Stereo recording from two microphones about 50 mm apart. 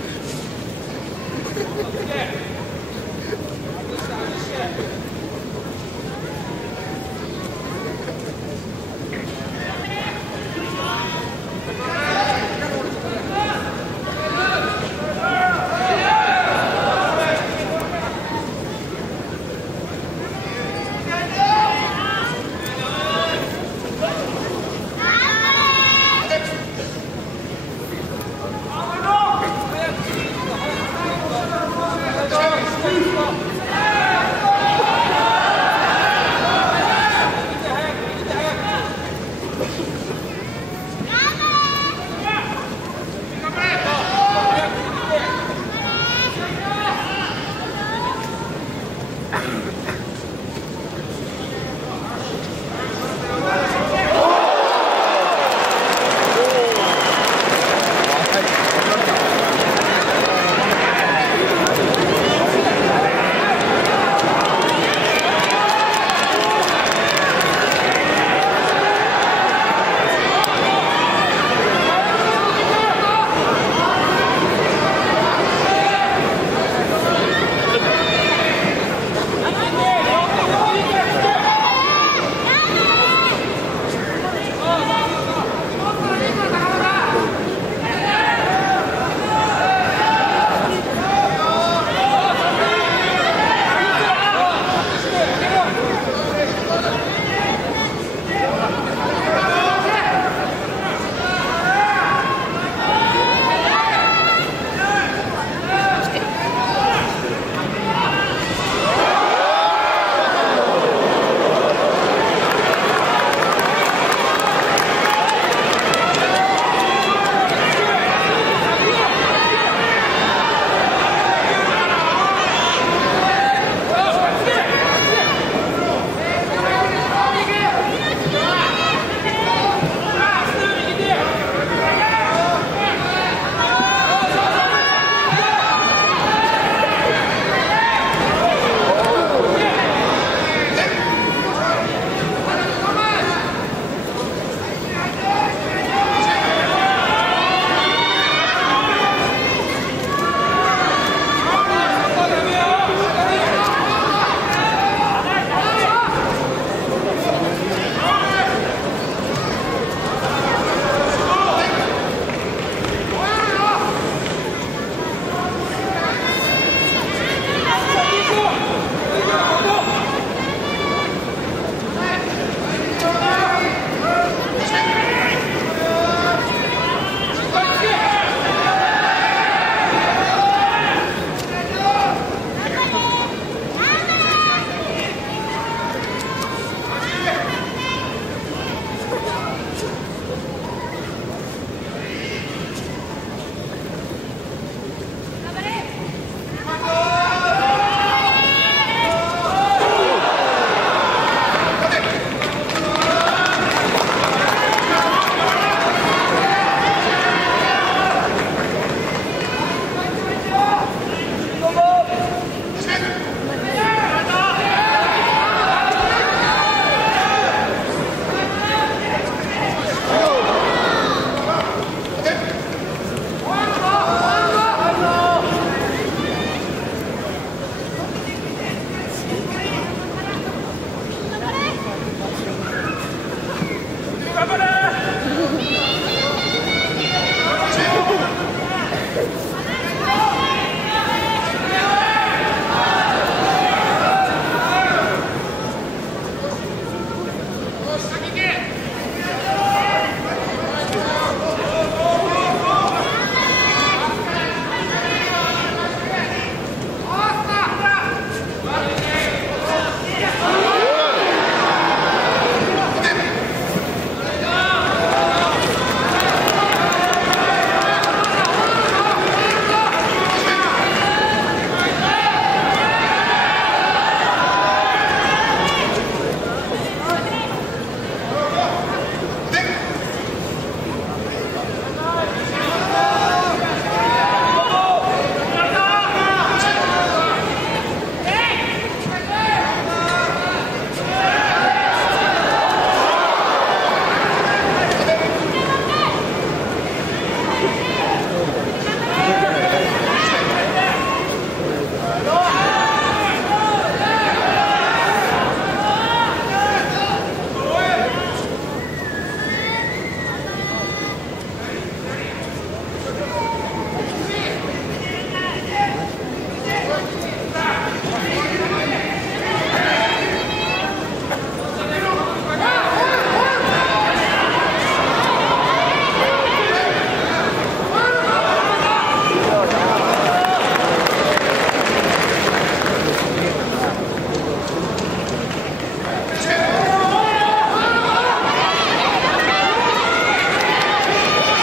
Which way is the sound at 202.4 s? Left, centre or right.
Centre.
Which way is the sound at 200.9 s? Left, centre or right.
Right.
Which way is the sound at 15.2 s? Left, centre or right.
Right.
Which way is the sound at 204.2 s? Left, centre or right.
Right.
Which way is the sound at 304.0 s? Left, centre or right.
Right.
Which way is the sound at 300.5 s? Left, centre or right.
Left.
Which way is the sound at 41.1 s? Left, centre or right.
Left.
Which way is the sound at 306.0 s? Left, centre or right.
Right.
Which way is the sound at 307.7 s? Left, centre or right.
Centre.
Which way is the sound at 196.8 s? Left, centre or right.
Left.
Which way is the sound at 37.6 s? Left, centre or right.
Centre.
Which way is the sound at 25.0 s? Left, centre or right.
Left.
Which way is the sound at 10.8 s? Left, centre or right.
Left.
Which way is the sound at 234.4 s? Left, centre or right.
Left.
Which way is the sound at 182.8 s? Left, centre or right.
Left.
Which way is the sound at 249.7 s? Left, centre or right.
Left.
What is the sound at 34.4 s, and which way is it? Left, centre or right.
Run, left.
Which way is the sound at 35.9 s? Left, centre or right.
Right.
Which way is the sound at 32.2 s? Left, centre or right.
Centre.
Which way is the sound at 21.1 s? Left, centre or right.
Left.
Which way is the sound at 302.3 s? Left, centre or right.
Right.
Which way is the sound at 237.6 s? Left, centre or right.
Centre.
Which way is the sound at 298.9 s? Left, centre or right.
Right.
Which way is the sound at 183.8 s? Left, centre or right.
Left.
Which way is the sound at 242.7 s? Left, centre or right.
Right.